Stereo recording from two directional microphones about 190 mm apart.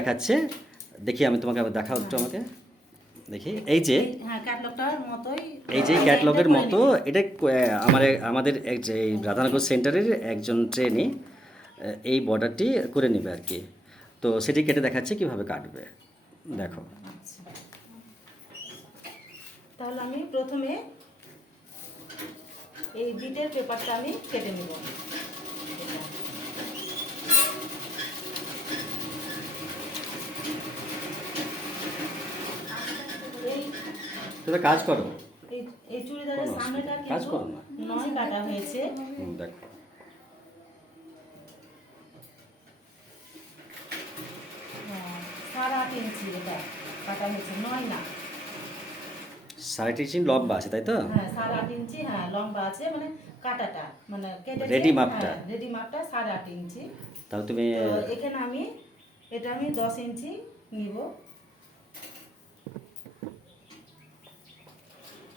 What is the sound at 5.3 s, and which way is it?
Speech, centre (ahead or behind).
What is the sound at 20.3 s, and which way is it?
A woman's voice, 45° left (ahead or behind).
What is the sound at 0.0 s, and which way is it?
Speech, 5° right (ahead or behind).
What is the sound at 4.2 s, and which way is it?
A woman's voice, 55° left (ahead or behind).